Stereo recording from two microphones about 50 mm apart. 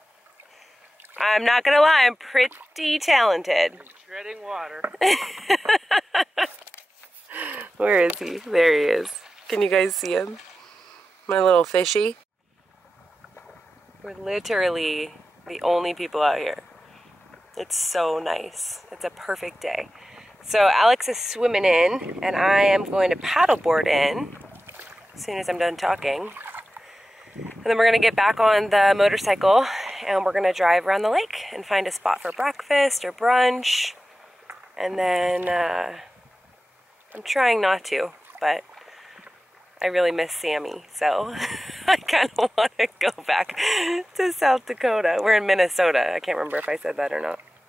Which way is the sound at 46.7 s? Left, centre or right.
Centre.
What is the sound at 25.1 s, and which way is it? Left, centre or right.
Speech, centre.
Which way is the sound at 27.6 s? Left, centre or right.
Centre.